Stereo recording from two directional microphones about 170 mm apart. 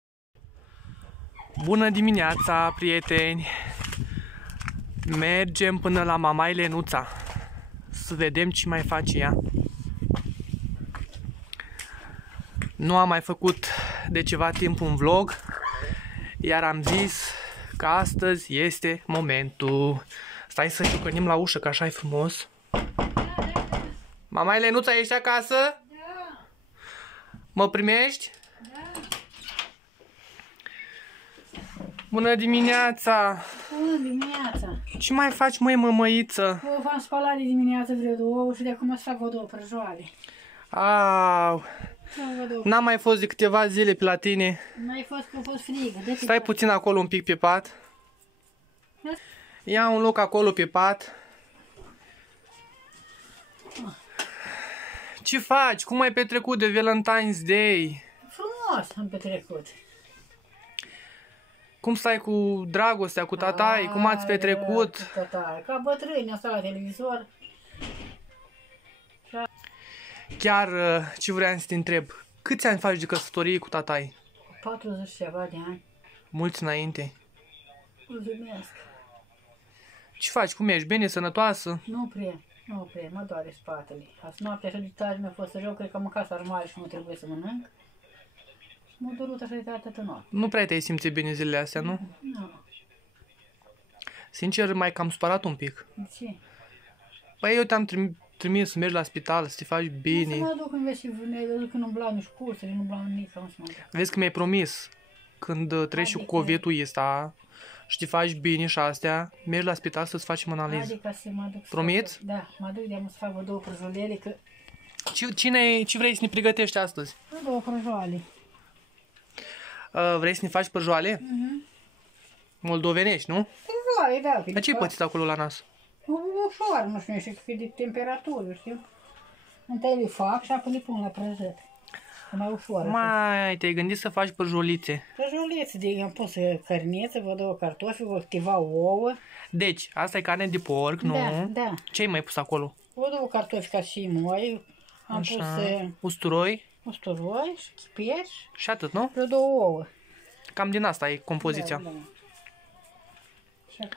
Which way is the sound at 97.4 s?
20° right (ahead or behind).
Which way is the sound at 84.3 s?
15° right (ahead or behind).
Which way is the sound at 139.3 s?
10° right (ahead or behind).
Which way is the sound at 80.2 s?
20° right (ahead or behind).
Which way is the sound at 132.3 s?
10° right (ahead or behind).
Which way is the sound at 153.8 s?
15° right (ahead or behind).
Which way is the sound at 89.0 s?
20° right (ahead or behind).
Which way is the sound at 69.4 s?
15° right (ahead or behind).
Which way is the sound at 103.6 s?
20° right (ahead or behind).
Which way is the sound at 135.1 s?
60° right (ahead or behind).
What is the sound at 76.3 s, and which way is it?
Speech, 20° right (ahead or behind).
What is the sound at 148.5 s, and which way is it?
Speech, 15° right (ahead or behind).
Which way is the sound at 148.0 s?
30° right (ahead or behind).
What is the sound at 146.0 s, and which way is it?
Speech, 15° right (ahead or behind).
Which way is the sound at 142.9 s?
60° right (ahead or behind).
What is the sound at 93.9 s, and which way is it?
Speech, 15° right (ahead or behind).